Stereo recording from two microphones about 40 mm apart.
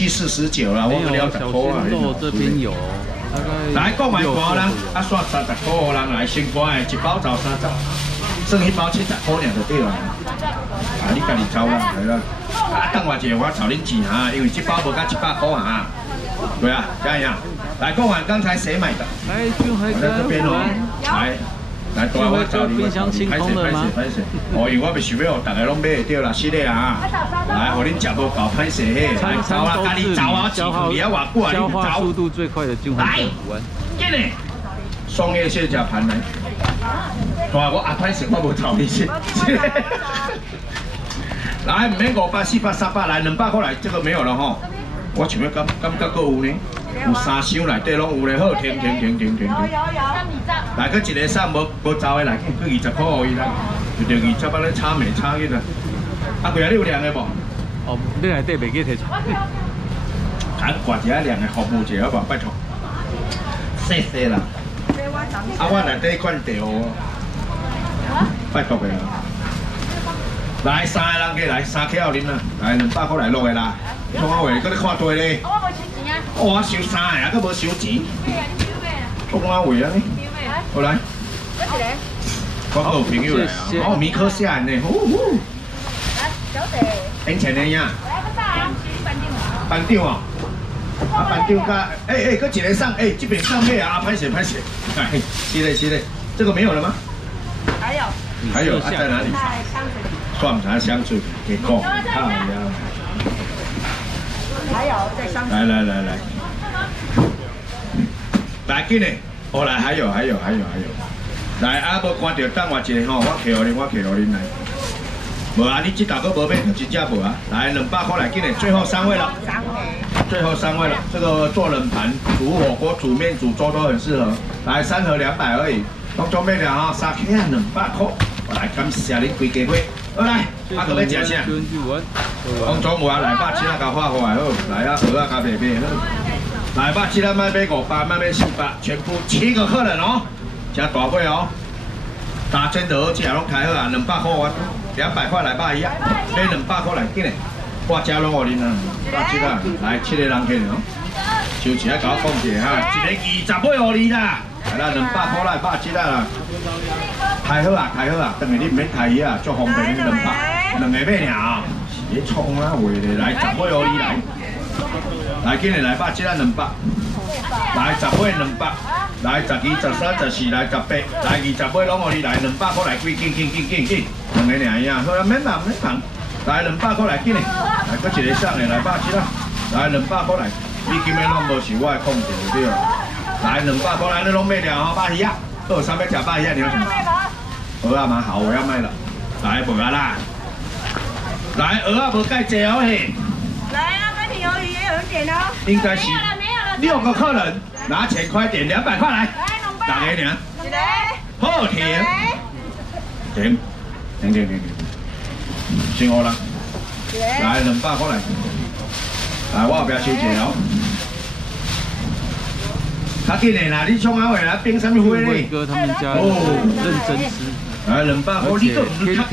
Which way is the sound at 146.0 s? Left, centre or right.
Left.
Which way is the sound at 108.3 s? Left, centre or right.
Centre.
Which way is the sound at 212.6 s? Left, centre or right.
Left.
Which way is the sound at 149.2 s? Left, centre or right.
Centre.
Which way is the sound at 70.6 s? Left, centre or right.
Centre.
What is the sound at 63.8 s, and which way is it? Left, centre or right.
Speech, centre.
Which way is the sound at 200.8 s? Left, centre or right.
Centre.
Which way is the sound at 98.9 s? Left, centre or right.
Centre.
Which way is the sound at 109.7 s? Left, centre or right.
Centre.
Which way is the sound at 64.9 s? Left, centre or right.
Centre.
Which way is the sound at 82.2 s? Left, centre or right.
Centre.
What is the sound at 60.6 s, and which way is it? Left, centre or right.
Speech, centre.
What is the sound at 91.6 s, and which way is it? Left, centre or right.
Speech, centre.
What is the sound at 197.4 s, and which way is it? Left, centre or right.
Speech, centre.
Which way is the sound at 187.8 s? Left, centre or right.
Centre.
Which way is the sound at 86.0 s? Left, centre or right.
Left.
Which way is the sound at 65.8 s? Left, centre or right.
Centre.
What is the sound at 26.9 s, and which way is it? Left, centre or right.
Speech, left.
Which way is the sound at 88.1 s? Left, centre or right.
Left.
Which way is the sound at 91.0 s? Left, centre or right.
Left.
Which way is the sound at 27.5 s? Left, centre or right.
Centre.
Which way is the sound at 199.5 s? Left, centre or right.
Left.